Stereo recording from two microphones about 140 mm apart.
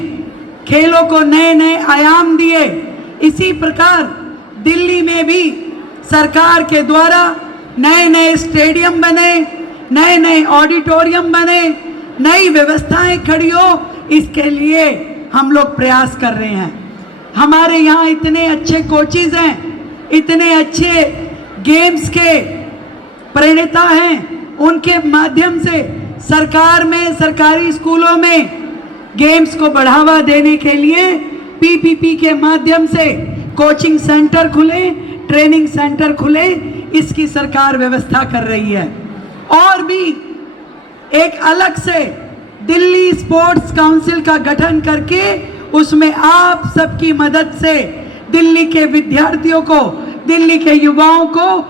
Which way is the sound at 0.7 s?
40° left (ahead or behind).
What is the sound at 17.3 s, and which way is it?
A man's voice, 40° left (ahead or behind).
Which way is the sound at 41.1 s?
35° left (ahead or behind).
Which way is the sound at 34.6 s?
35° left (ahead or behind).